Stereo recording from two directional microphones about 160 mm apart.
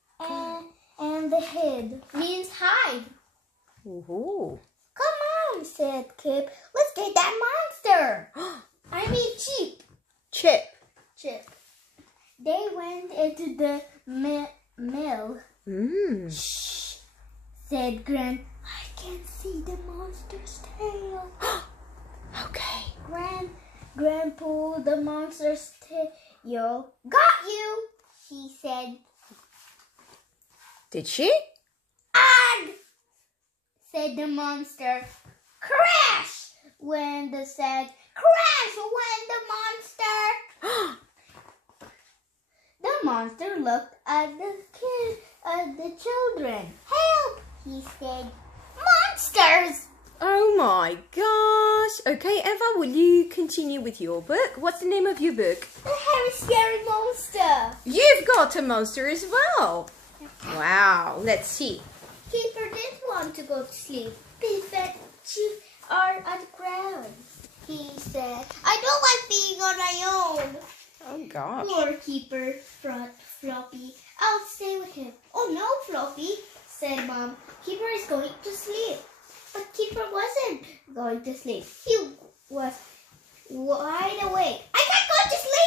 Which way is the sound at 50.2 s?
25° left (ahead or behind).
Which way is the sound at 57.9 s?
5° left (ahead or behind).